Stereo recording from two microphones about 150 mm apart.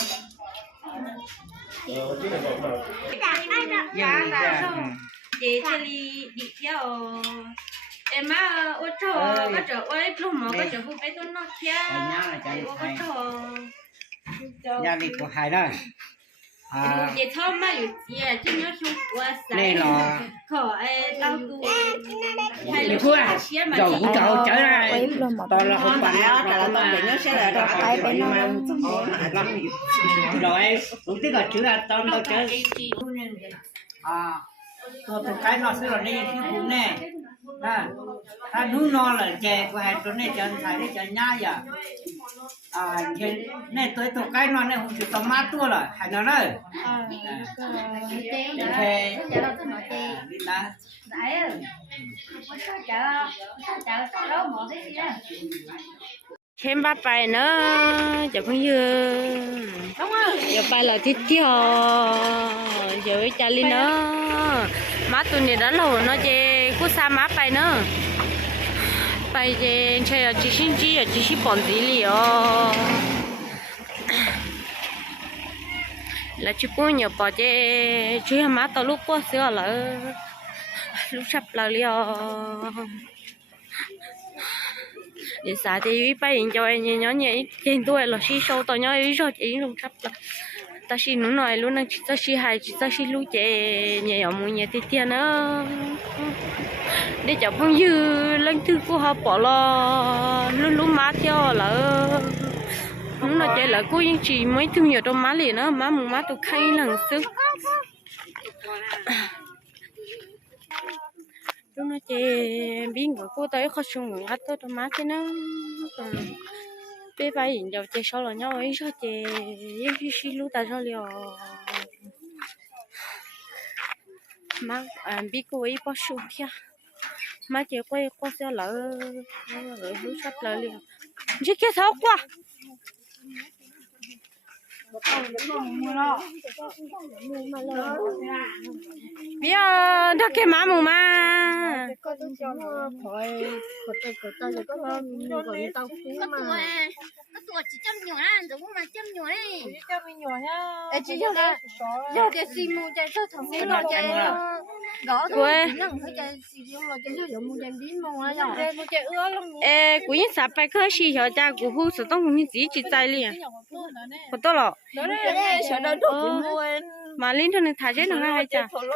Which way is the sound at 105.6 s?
20° left (ahead or behind).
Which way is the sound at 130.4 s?
15° left (ahead or behind).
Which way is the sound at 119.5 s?
10° left (ahead or behind).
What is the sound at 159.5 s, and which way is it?
A woman's voice, 20° left (ahead or behind).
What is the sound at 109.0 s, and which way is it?
Speech, 30° left (ahead or behind).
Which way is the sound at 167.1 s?
20° left (ahead or behind).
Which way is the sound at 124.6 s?
20° left (ahead or behind).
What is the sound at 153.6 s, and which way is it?
A woman's voice, 25° left (ahead or behind).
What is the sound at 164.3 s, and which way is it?
A woman's voice, 15° left (ahead or behind).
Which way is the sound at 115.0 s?
15° left (ahead or behind).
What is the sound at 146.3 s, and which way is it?
Speech, 20° left (ahead or behind).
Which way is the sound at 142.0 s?
25° left (ahead or behind).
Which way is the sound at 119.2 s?
5° right (ahead or behind).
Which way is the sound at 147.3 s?
60° left (ahead or behind).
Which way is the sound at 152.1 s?
65° left (ahead or behind).